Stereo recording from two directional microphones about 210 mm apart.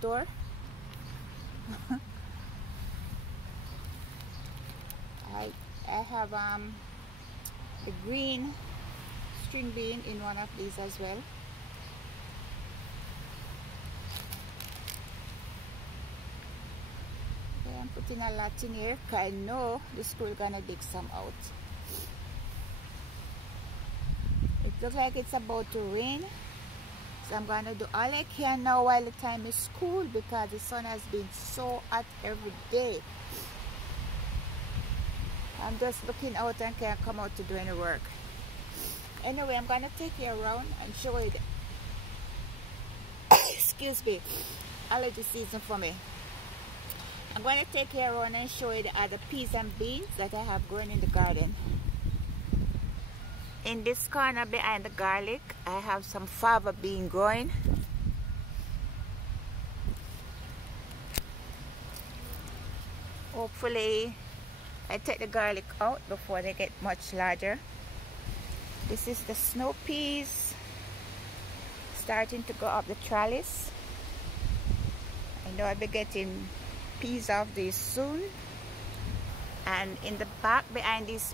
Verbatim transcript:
door. I I have um the green string bean in one of these as well. Okay, I'm putting a lot in here because I know the squirrel gonna dig some out. It looks like it's about to rain, so I'm gonna do all I can now while the time is cool, because the sun has been so hot every day. I'm just looking out and can't come out to do any work. Anyway, I'm gonna take you around and show you the excuse me, allergy season for me. I'm gonna take you around and show you the other peas and beans that I have growing in the garden. In this corner behind the garlic, I have some fava bean growing. Hopefully I take the garlic out before they get much larger. This is the snow peas starting to go up the trellis. I know I'll be getting peas off these soon. And in the back behind these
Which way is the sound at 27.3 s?
20° right (ahead or behind).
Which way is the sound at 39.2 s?
25° right (ahead or behind).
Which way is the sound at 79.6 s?
Centre (ahead or behind).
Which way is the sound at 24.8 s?
20° right (ahead or behind).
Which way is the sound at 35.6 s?
20° right (ahead or behind).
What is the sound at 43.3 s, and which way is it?
Throat clearing, 40° right (ahead or behind).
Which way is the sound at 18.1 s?
20° right (ahead or behind).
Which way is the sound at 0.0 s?
20° right (ahead or behind).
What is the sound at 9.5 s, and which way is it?
Speech, 20° right (ahead or behind).